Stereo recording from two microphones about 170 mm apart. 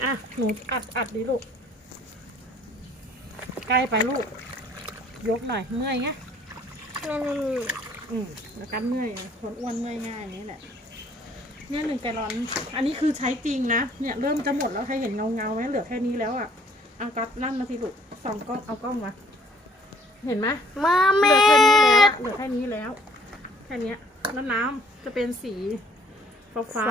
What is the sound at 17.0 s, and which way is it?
Speech, 45° right (ahead or behind).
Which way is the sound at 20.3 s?
15° left (ahead or behind).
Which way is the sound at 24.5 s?
5° right (ahead or behind).